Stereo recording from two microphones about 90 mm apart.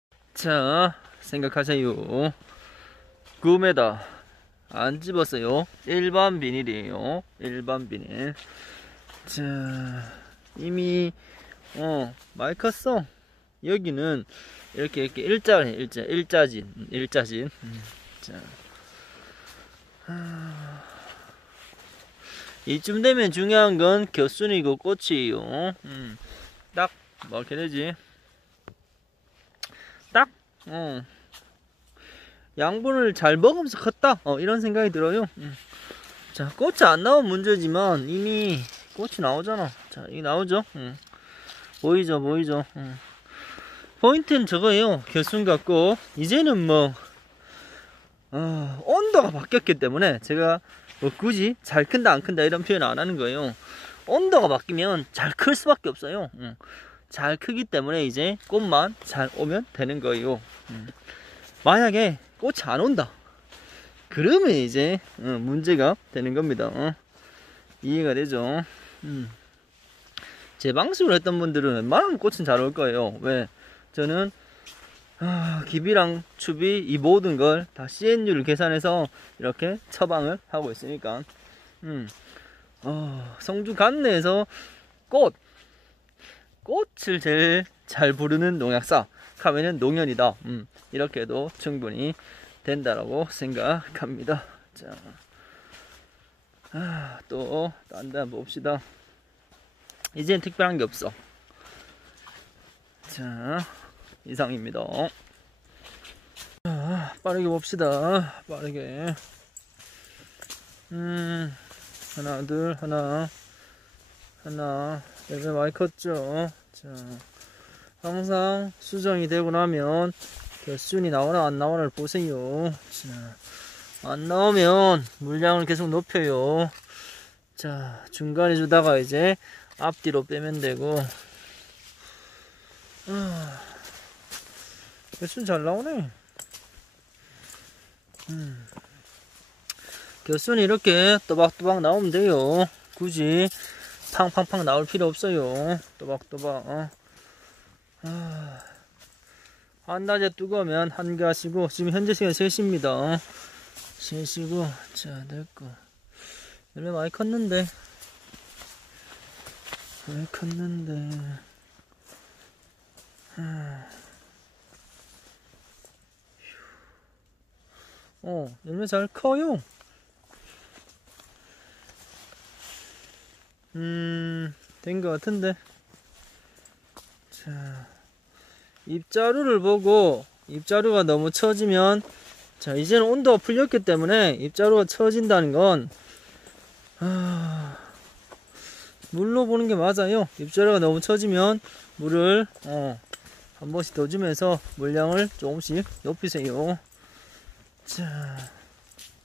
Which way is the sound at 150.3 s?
40° right (ahead or behind).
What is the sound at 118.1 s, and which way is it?
Speech, 35° right (ahead or behind).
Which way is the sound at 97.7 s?
30° right (ahead or behind).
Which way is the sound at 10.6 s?
15° right (ahead or behind).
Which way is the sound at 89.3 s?
20° right (ahead or behind).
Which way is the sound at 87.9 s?
45° right (ahead or behind).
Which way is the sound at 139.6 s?
20° right (ahead or behind).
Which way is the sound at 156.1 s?
20° right (ahead or behind).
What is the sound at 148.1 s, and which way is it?
Speech, 30° right (ahead or behind).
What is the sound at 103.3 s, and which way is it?
Speech, 10° right (ahead or behind).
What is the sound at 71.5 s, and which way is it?
Speech, 25° right (ahead or behind).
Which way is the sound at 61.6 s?
10° right (ahead or behind).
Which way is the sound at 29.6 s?
35° right (ahead or behind).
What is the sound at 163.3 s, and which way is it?
Speech, 5° right (ahead or behind).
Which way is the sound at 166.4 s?
40° right (ahead or behind).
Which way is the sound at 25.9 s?
30° right (ahead or behind).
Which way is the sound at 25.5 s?
15° right (ahead or behind).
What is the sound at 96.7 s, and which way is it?
Speech, 30° right (ahead or behind).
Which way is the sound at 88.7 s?
50° right (ahead or behind).